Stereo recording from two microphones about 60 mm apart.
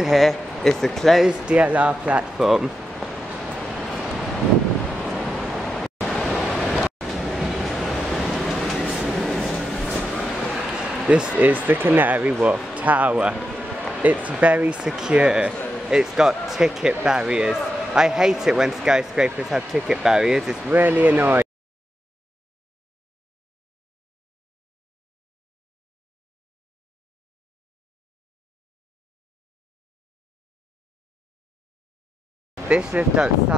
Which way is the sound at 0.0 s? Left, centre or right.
Centre.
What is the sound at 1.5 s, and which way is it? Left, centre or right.
Speech, right.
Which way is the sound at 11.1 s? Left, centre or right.
Right.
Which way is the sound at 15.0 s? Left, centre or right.
Centre.